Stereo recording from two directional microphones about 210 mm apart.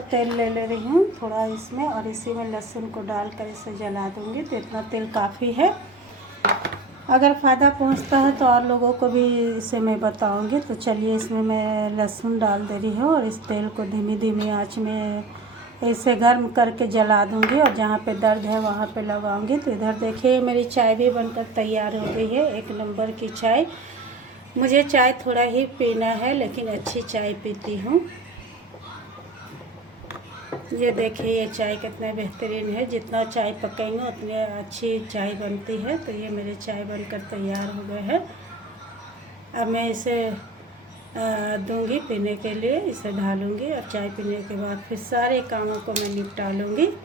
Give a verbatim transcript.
तेल ले ले रही हूँ थोड़ा इसमें, और इसी में लहसुन को डालकर इसे जला दूँगी। तो इतना तेल काफ़ी है। अगर फ़ायदा पहुँचता है तो और लोगों को भी इसे मैं बताऊँगी। तो चलिए इसमें मैं लहसुन डाल दे रही हूँ और इस तेल को धीमी धीमी आँच में इसे गर्म करके जला दूँगी, और जहाँ पे दर्द है वहाँ पे लगाऊँगी। तो इधर देखिए मेरी चाय भी बनकर तैयार हो गई है, एक नंबर की चाय। मुझे चाय थोड़ा ही पीना है, लेकिन अच्छी चाय पीती हूँ। ये देखिए ये चाय कितना बेहतरीन है, जितना चाय पकाएंगे उतनी अच्छी चाय बनती है। तो ये मेरे चाय बनकर तैयार हो गए हैं। अब मैं इसे दूंगी पीने के लिए, इसे ढालूंगी और चाय पीने के बाद फिर सारे कामों को मैं निपटा लूँगी।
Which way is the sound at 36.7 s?
40° right (ahead or behind).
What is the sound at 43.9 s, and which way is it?
A woman's voice, 40° right (ahead or behind).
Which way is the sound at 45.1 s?
40° right (ahead or behind).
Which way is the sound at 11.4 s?
25° right (ahead or behind).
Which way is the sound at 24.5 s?
40° right (ahead or behind).